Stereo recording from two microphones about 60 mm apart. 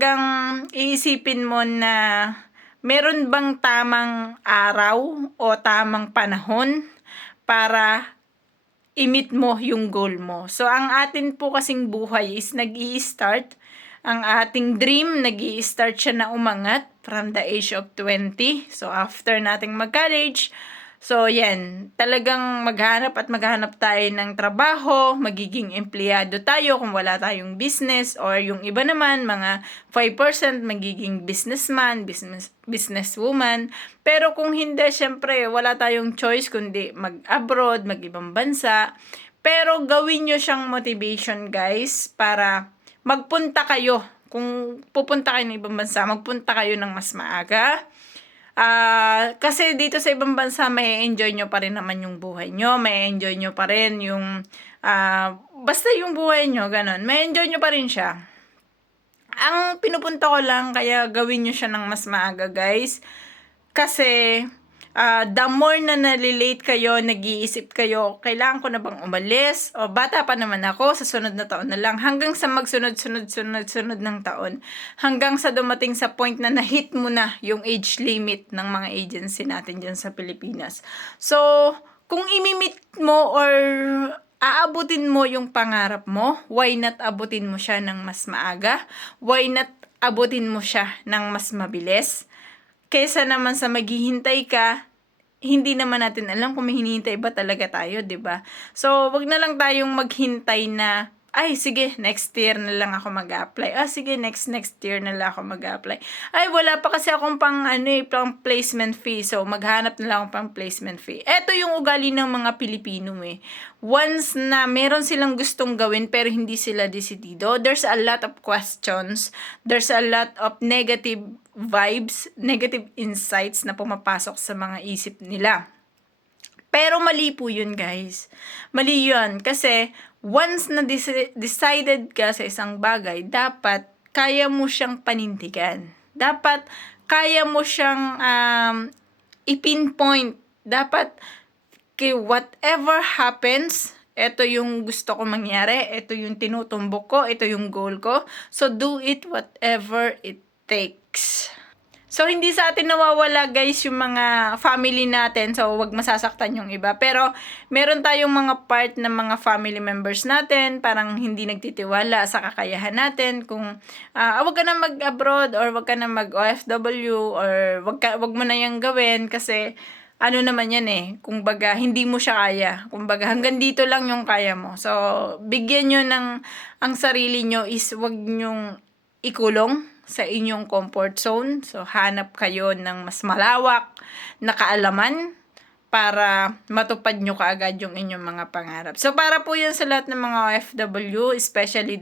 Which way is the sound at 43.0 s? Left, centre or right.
Left.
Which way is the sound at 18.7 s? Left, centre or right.
Left.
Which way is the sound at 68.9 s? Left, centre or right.
Left.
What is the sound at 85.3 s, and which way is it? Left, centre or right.
Speech, left.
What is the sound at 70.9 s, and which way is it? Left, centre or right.
Speech, left.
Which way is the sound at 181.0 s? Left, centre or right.
Centre.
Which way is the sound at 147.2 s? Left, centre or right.
Left.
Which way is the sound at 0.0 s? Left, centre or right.
Left.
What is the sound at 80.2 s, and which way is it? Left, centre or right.
Speech, left.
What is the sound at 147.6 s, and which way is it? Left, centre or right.
Speech, left.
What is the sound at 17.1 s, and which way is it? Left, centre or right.
Speech, left.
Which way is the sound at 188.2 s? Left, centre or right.
Centre.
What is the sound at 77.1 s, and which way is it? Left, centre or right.
Speech, left.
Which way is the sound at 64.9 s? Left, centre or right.
Left.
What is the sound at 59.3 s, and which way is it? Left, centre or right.
A woman's voice, left.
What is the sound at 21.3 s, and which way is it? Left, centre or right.
Speech, left.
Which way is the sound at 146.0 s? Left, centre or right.
Left.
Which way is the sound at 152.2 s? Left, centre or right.
Left.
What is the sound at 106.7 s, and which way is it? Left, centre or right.
A woman's voice, left.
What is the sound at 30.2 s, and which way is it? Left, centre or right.
Speech, left.